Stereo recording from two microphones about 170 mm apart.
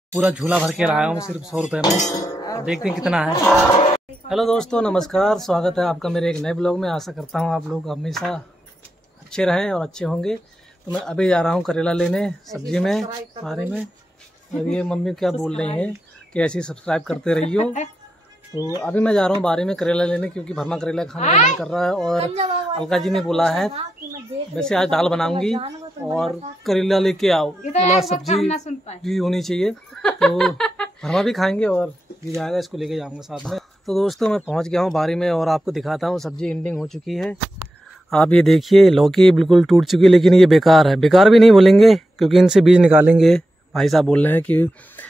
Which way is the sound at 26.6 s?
Centre (ahead or behind).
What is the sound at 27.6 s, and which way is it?
A woman's voice, 45° left (ahead or behind).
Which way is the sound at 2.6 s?
5° right (ahead or behind).